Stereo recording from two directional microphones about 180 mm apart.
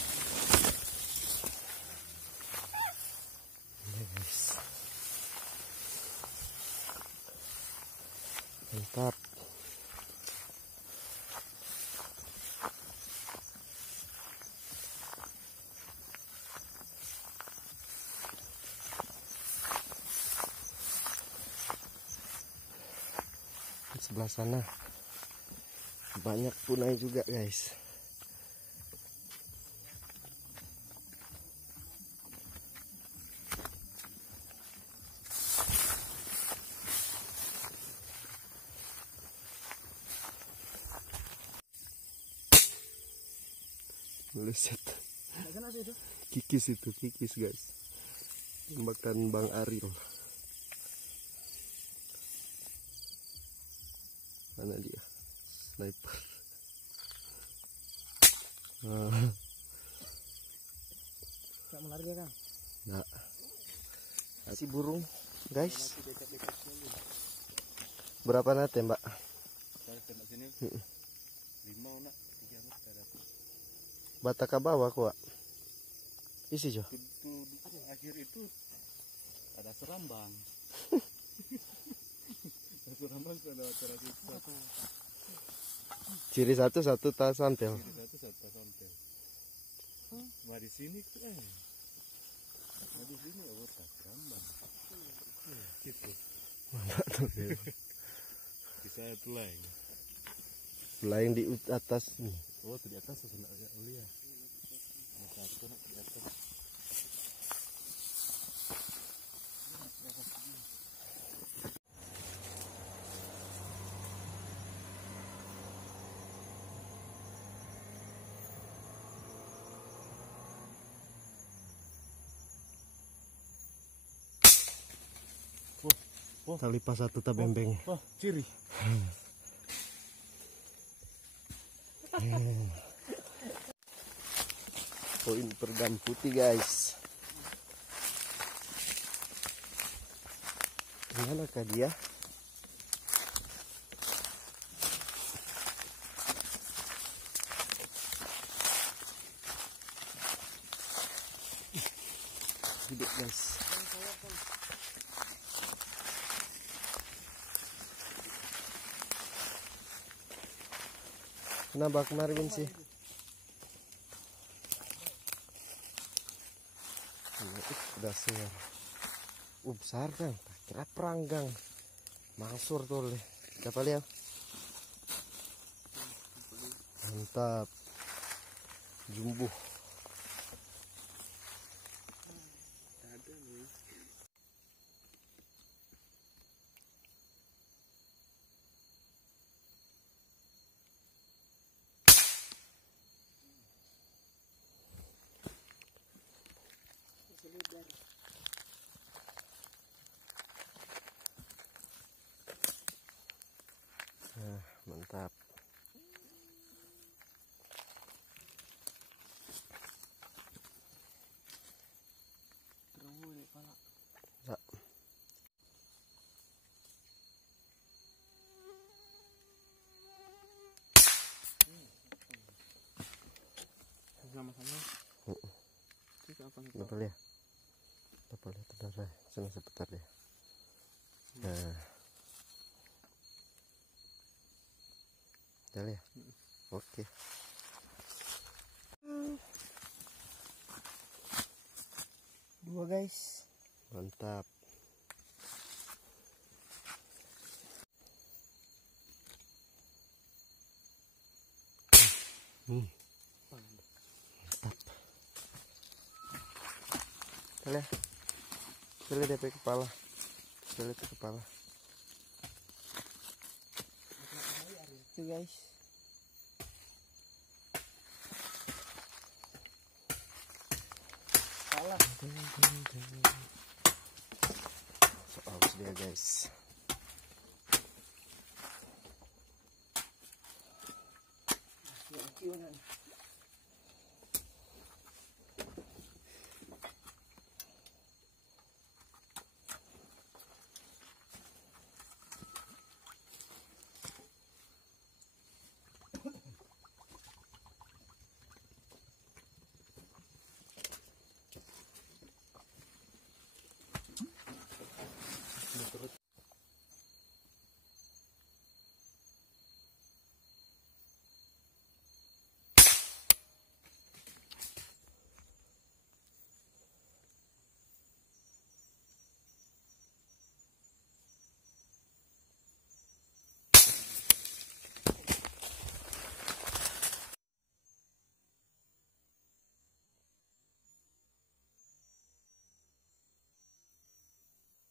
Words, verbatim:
Mantap. Di sebelah sana banyak punai juga, guys. Meleset. Kikis itu, kikis, guys. Makan Bang Ariel. Mana dia? Sniper. Ah. Nggak melari ya, Kang? Nggak. Kasih burung, guys. Berapa nate, Mbak? Saya tembak sini. Lima nak, tiga nak ada. Bata ke bawah kuat. Isi jo. Akhir itu ada serambang. Serambang ada acara itu. Ciri satu satu tas santel. Ciri satu satu tas santel. Mari sini eh. Mari sini oh tas serambang. Gitu. Mana tuh dia? Bisa flying. Flying di atas nih. Oh, di atas sebenarnya Ulia. Ada satu nak di atas. Oh, oh. Tali pas satu tabembeng. Oh, oh, ciri. Hmm. Poin perdam putih, guys. Gimana kah dia? Hidup, guys. Kenapa kemarin sih? Udah siar. Uh, besar kan? Kira peranggang. Masur tuh leh. Dapat lihat? Mantap. Jumbo. Nah, mantap. Terus pala. Ya. Sama-sama. Itu apa nih? Betul ya. Betul ya, saudara. Sana sebentar ya. Nah. Jalan ya? Hmm. Oke. Dua guys. Mantap. Hmm. Mantap. Jalan. Jalan D P kepala. Jalan ke kepala. Itu guys. Salah. Soal dia guys.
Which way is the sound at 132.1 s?
40° right (ahead or behind).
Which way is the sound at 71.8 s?
50° left (ahead or behind).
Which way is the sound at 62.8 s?
50° right (ahead or behind).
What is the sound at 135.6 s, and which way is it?
Speech, 10° left (ahead or behind).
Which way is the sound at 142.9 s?
10° left (ahead or behind).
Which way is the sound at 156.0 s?
Centre (ahead or behind).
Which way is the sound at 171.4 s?
60° right (ahead or behind).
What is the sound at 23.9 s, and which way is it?
Speech, centre (ahead or behind).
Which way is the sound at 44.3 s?
55° right (ahead or behind).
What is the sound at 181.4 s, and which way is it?
Walk, 10° left (ahead or behind).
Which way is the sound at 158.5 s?
5° left (ahead or behind).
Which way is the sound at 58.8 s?
40° right (ahead or behind).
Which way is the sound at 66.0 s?
15° left (ahead or behind).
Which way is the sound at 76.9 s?
60° left (ahead or behind).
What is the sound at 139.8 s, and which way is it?
Walk, 10° left (ahead or behind).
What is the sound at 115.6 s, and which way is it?
Vehicle, 20° right (ahead or behind).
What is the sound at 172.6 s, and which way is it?
Speech, centre (ahead or behind).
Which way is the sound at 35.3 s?
Centre (ahead or behind).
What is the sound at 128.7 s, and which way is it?
Speech, 50° right (ahead or behind).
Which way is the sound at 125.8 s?
25° right (ahead or behind).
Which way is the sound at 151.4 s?
40° left (ahead or behind).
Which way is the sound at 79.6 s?
50° left (ahead or behind).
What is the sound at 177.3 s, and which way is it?
Speech, centre (ahead or behind).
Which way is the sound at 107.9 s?
30° left (ahead or behind).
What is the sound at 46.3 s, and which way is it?
Speech, 50° right (ahead or behind).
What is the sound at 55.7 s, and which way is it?
Speech, 50° right (ahead or behind).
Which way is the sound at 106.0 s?
45° left (ahead or behind).